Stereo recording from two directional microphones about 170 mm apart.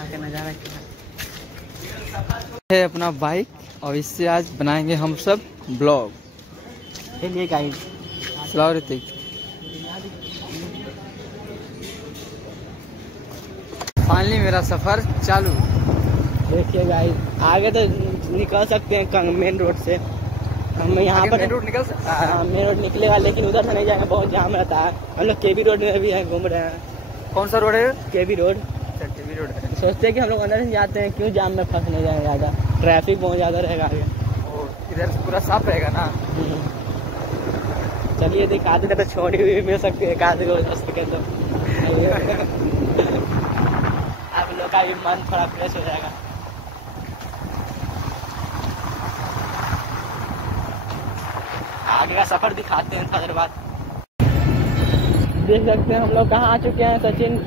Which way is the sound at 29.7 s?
70° right (ahead or behind).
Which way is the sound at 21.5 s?
10° left (ahead or behind).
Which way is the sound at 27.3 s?
10° left (ahead or behind).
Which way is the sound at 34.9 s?
10° left (ahead or behind).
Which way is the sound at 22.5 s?
30° right (ahead or behind).